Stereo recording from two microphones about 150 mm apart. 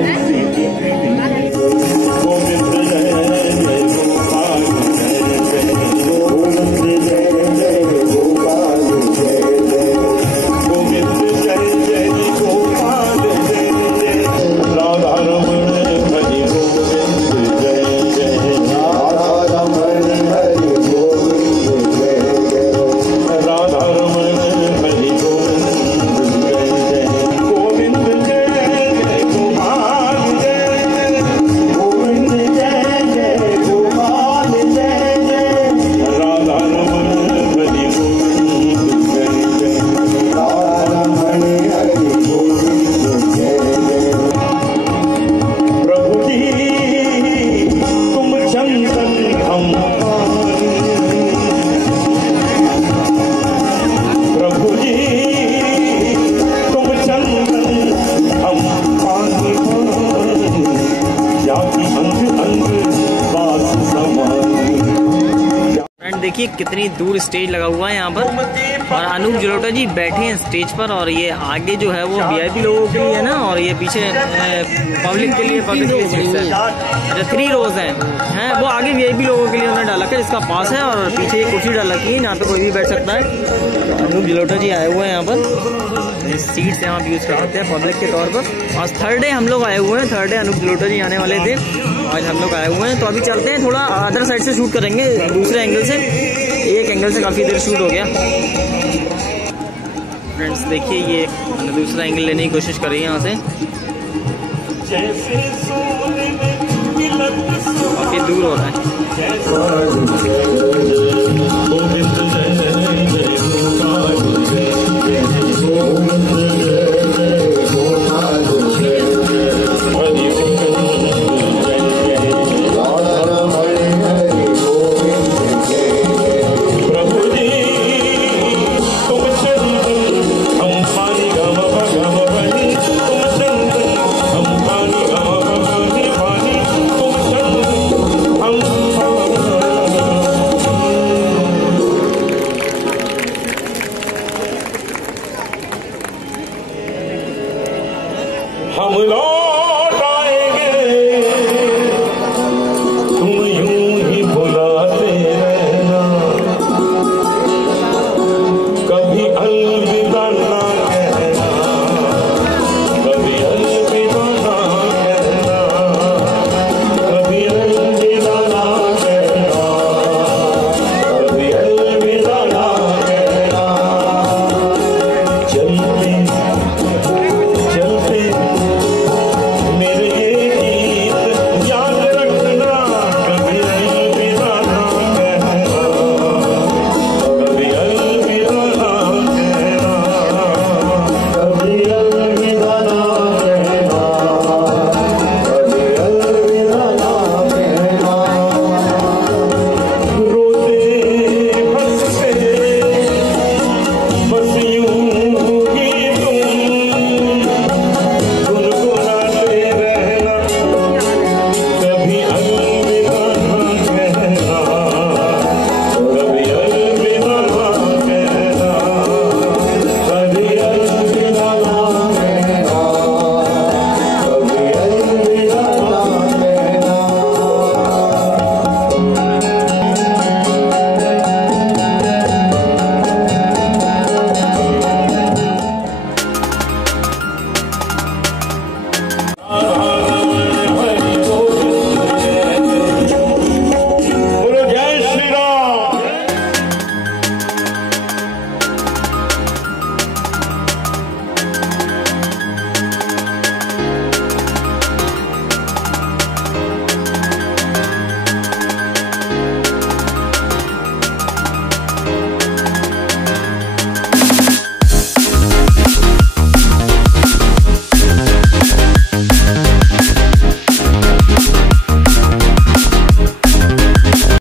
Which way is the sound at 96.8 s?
15° left (ahead or behind).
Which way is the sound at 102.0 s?
Centre (ahead or behind).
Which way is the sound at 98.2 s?
90° left.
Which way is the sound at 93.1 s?
20° left (ahead or behind).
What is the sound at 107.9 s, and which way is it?
Speech, 10° left (ahead or behind).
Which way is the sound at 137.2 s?
35° right (ahead or behind).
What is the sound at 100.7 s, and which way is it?
Speech, 10° left (ahead or behind).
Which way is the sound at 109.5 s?
15° right (ahead or behind).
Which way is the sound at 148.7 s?
40° right (ahead or behind).